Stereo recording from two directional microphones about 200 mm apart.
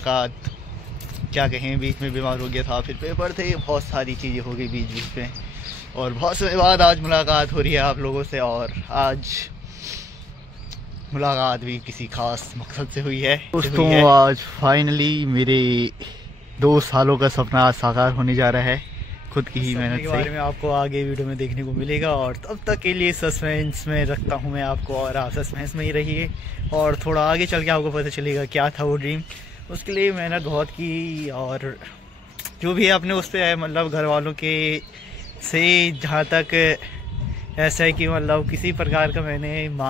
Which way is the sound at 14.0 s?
15° right (ahead or behind).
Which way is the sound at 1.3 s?
5° right (ahead or behind).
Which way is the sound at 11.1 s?
10° right (ahead or behind).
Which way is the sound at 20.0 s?
Centre (ahead or behind).